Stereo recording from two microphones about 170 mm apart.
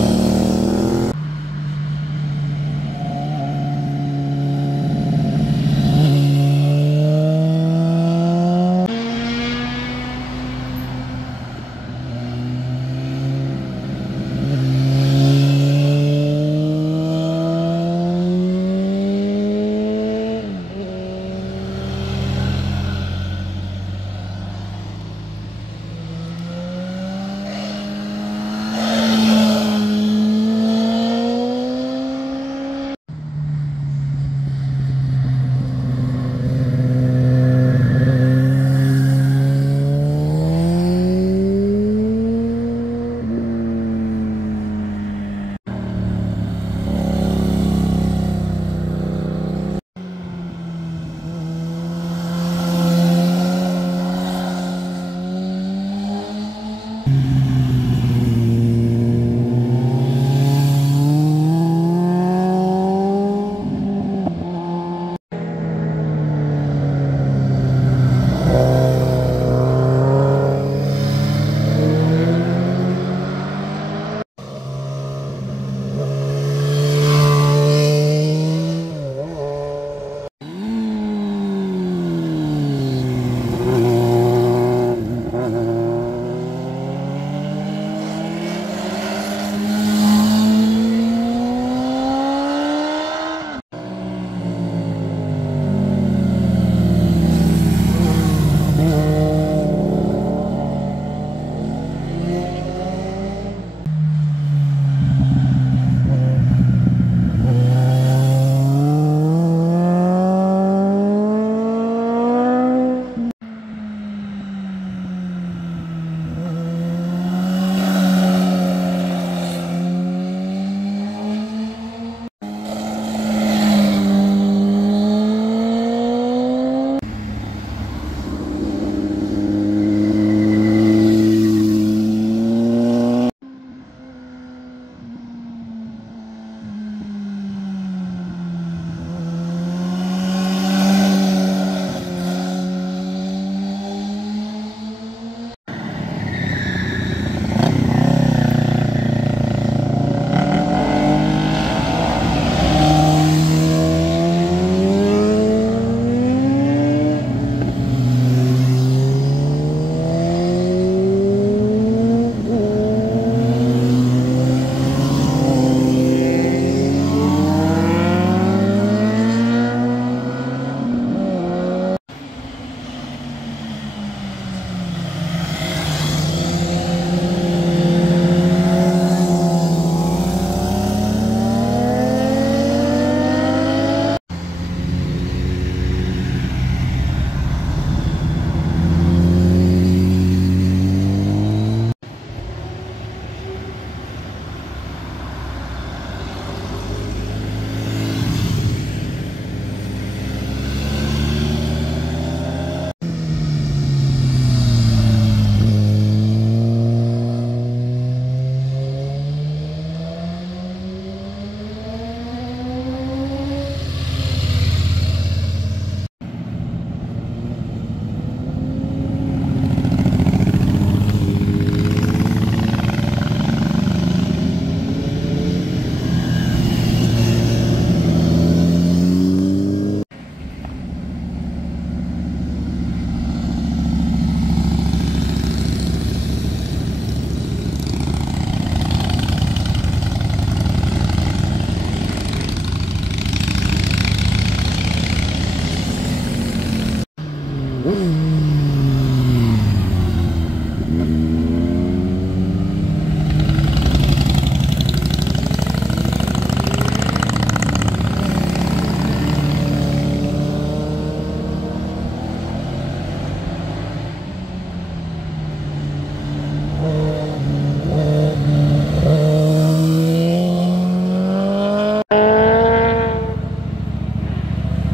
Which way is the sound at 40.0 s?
20° left (ahead or behind).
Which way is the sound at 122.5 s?
35° right (ahead or behind).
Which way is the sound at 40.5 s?
45° left (ahead or behind).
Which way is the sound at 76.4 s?
25° right (ahead or behind).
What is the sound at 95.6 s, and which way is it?
Vehicle, 25° right (ahead or behind).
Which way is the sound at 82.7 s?
25° right (ahead or behind).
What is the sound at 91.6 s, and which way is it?
Vehicle, 25° right (ahead or behind).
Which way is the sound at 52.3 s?
20° right (ahead or behind).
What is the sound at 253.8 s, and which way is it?
Vehicle, 40° right (ahead or behind).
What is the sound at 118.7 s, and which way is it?
Vehicle, 20° right (ahead or behind).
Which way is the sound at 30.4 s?
20° right (ahead or behind).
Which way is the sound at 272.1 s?
45° left (ahead or behind).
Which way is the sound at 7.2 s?
15° right (ahead or behind).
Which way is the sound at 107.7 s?
25° right (ahead or behind).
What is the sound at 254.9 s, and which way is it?
Vehicle, 25° right (ahead or behind).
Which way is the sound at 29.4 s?
35° right (ahead or behind).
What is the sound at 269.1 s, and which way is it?
Vehicle, 35° right (ahead or behind).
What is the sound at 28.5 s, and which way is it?
Vehicle, 35° right (ahead or behind).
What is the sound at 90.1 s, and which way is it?
Vehicle, 40° right (ahead or behind).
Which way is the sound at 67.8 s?
20° right (ahead or behind).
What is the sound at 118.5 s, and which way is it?
Vehicle, 30° right (ahead or behind).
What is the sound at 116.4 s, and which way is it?
Vehicle, 15° right (ahead or behind).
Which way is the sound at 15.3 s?
40° right (ahead or behind).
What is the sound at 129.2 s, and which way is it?
Vehicle, 20° right (ahead or behind).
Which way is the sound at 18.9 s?
35° left (ahead or behind).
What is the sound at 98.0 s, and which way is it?
Vehicle, 20° right (ahead or behind).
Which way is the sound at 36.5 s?
5° right (ahead or behind).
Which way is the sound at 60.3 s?
30° right (ahead or behind).